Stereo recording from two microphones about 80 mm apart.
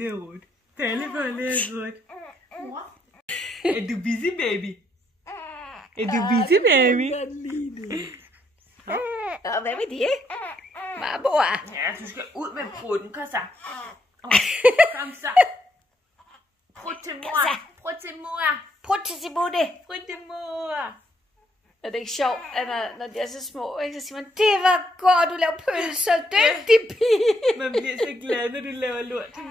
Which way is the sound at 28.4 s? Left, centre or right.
Right.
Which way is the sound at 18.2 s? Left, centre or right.
Centre.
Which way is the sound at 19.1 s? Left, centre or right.
Centre.